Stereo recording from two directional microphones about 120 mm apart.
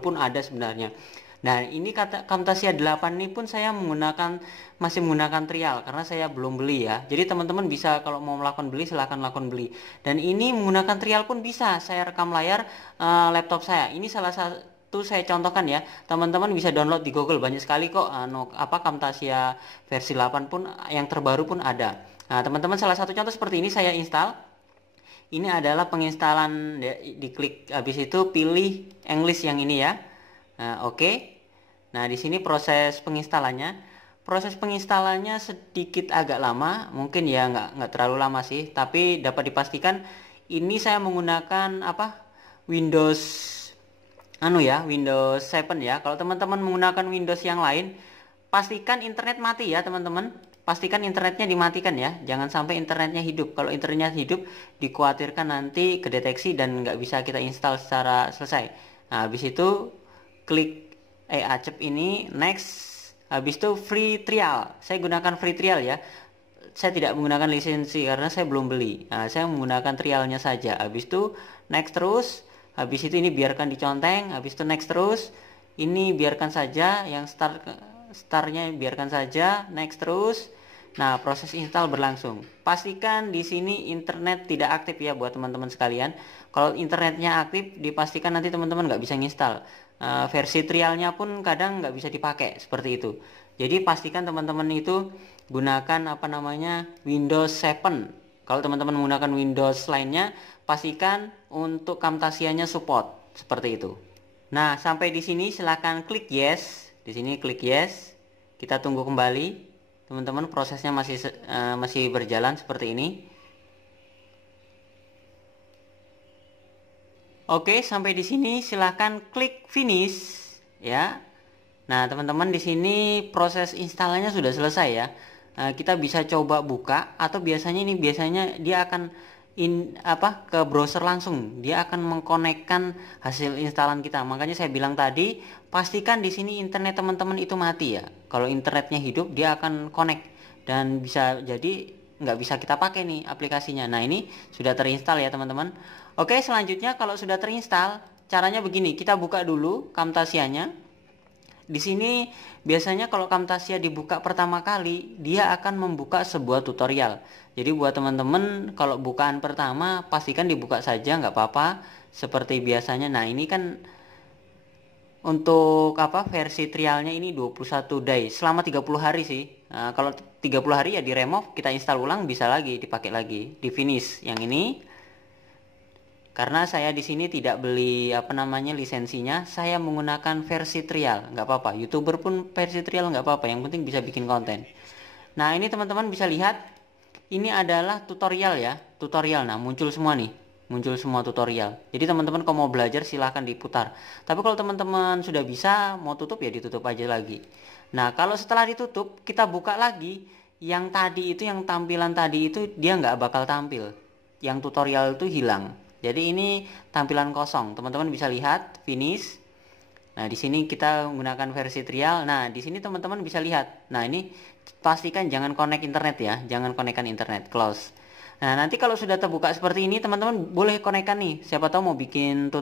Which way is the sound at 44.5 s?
30° left (ahead or behind).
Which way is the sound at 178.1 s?
25° left (ahead or behind).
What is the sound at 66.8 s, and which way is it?
Speech, 25° left (ahead or behind).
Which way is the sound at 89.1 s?
30° left (ahead or behind).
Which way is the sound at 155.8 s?
30° left (ahead or behind).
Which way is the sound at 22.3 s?
30° left (ahead or behind).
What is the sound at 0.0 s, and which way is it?
Speech, 30° left (ahead or behind).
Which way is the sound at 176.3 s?
25° left (ahead or behind).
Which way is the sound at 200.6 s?
25° left (ahead or behind).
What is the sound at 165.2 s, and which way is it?
Speech, 25° left (ahead or behind).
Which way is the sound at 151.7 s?
25° left (ahead or behind).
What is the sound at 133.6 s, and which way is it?
A woman's voice, 20° left (ahead or behind).